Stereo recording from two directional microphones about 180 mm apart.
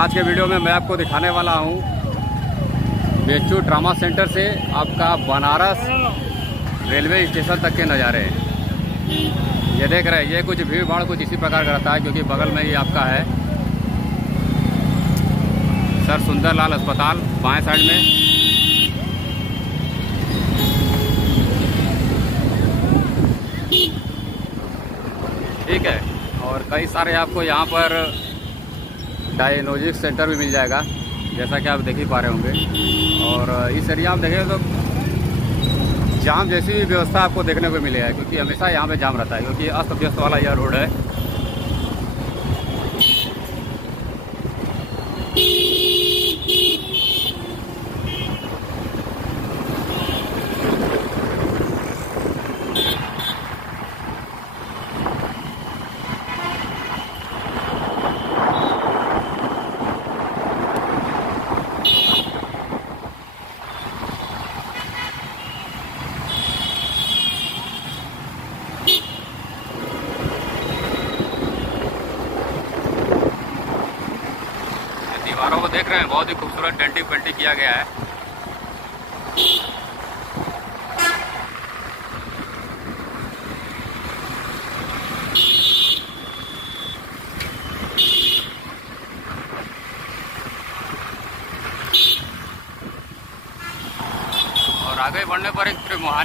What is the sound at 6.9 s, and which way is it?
Speech, 20° right (ahead or behind).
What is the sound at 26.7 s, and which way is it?
Speech, 10° right (ahead or behind).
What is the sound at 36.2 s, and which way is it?
Speech, 20° right (ahead or behind).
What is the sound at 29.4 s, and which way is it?
Speech, 15° right (ahead or behind).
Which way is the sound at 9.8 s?
15° right (ahead or behind).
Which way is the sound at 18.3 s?
30° right (ahead or behind).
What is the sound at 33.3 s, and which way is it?
Speech, 15° right (ahead or behind).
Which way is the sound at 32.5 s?
30° left (ahead or behind).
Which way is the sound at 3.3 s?
25° right (ahead or behind).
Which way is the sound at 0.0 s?
10° right (ahead or behind).